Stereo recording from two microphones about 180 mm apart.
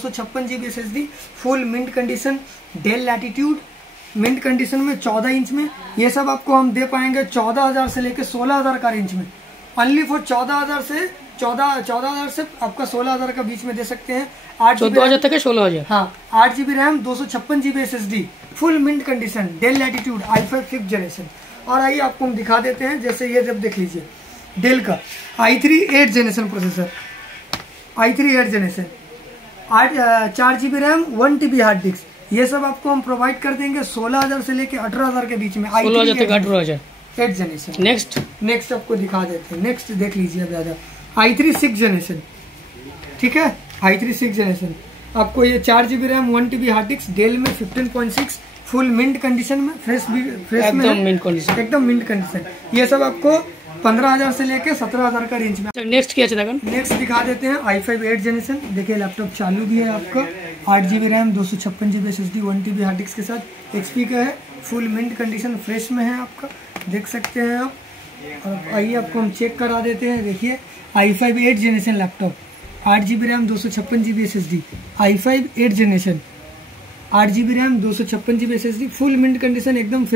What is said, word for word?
सौ छप्पन G B S S D, full mint condition, del latitude mint condition में चौदह इंच में। ये सब आपको हम दे पाएंगे चौदह हजार से लेकर सोलह हजार का रेंज में, ओनली फॉर चौदह हजार से चौदह चौदह हजार से आपका सोलह हजार का बीच में दे सकते हैं। आठ चौदह हजार तक सोलह हजार हाँ आठ जीबी रैम, दो सौ छप्पन GB S S D, full mint condition, del latitude, आई फाइव फिफ्थ जनरेशन। और आइए आपको हम दिखा देते हैं, जैसे ये जब देख लीजिए डेल का I three eight generation processor, I three eight generation, आठ चार GB RAM, one TB hard disk, ये सब आपको हम प्रोवाइड कर देंगे सोलह हजार से लेके अठारह हजार के बीच में। सोलह हजार तक अठारह हजार एट जनरेशन। नेक्स्ट नेक्स्ट आपको दिखा देते हैं, नेक्स्ट देख लीजिए ज्यादा, आई थ्री सिक्स जनरेशन, ठीक है, आई थ्री सिक्स जनरेशन आपको ये चार GB RAM, one TB hard disk, del में fifteen point six, full mint condition में, फ्रेश फ्रेश में मिंट कंडीशन, एकदम मिंट कंडीशन। ये सब आपको पंद्रह हजार से लेके सत्रह हजार का रेंज में। नेक्स्ट क्या चलेगा? नेक्स्ट दिखा देते हैं आई फाइव एट जनरेशन। देखिए लैपटॉप चालू भी है आपका, आठ जीबी रैम, दो सौ छप्पन GB S S D, one TB hard disk के साथ, एक्सपी का है, फुल मिंट कंडीशन, फ्रेश में है आपका, देख सकते हैं आप। और आइए आपको हम चेक करा देते हैं। देखिए आई फाइव एट जनरेशन लैपटॉप, आठ जीबी रैम, दो सौ छप्पन जीबी एस एस डी, आई फाइव एट जनरेशन, आठ जीबी रैम, दो सौ छप्पन GB S S D, full mint condition, एकदम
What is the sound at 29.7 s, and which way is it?
Speech, 15° left (ahead or behind).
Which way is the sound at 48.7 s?
5° right (ahead or behind).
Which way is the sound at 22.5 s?
10° left (ahead or behind).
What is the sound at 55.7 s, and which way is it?
Speech, centre (ahead or behind).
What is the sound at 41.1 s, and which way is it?
A woman's voice, 10° right (ahead or behind).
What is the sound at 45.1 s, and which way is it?
Speech, 30° right (ahead or behind).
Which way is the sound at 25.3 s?
Centre (ahead or behind).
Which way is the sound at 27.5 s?
10° left (ahead or behind).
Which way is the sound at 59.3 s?
30° right (ahead or behind).